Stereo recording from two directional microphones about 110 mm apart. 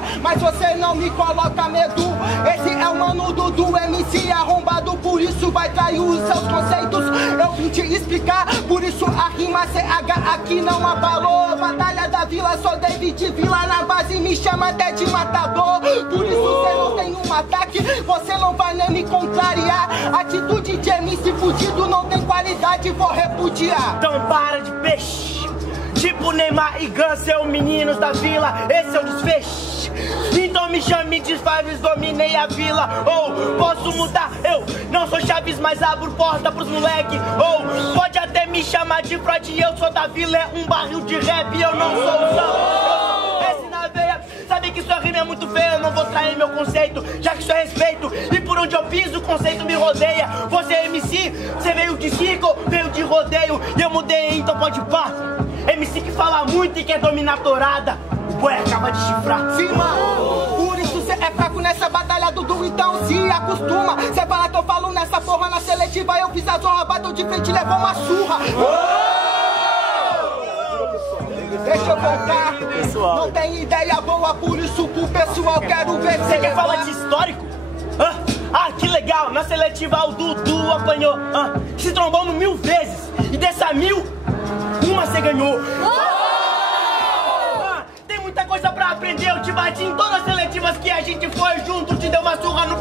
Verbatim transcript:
Mas você não me coloca medo. Esse é o mano Dudu, M C arrombado, por isso vai trair os seus conceitos. Eu vim te explicar, por isso a rima C H aqui não abalou. Batalha da Vila, sou David Vila na base, me chama até de matador. Por isso você não tem um ataque, você não vai nem me contrariar. Atitude de M C fudido não tem qualidade, vou repudiar. Então para de peixe, tipo Neymar e Gun, seus meninos da Vila, esse é o desfecho. Então me chame de Fives, dominei a vila. Ou oh, posso mudar, eu não sou Chaves, mas abro porta pros moleque. Ou oh, pode até me chamar de Freud, eu sou da Vila, é um barril de rap, eu não sou o samba. Esse na veia, sabe que sua rima é muito feia, eu não vou trair meu conceito, já que isso é respeito. E por onde eu piso, o conceito me rodeia. Você é M C, você veio de circo, veio de rodeio, e eu mudei, então pode pá. M C que fala muito e quer dominar a torada, o boi acaba de chifrar. Sim, mano, por isso cê é fraco nessa batalha, Dudu, então se acostuma. Cê fala que eu falo nessa porra, na seletiva eu fiz a zorra, bateu de frente e levou uma surra. Deixa eu voltar, pessoal. Não tem ideia boa, por isso pro pessoal quero ver. Você quer falar de histórico? Hã? Ah, que legal, na seletiva o Dudu apanhou. Ah, se trombamos mil vezes, e dessa mil, uma você ganhou. Ah, tem muita coisa pra aprender, eu te bati em todas as seletivas que a gente foi junto, te deu uma surra no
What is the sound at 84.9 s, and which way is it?
Speech, 15° right (ahead or behind).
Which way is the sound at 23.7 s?
5° right (ahead or behind).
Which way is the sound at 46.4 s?
Centre (ahead or behind).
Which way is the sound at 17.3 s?
10° right (ahead or behind).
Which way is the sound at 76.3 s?
5° left (ahead or behind).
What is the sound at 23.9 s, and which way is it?
Speech, 15° left (ahead or behind).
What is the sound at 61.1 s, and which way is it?
Speech, 10° right (ahead or behind).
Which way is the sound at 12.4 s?
10° right (ahead or behind).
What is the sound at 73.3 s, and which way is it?
Speech, 10° right (ahead or behind).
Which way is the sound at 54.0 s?
15° right (ahead or behind).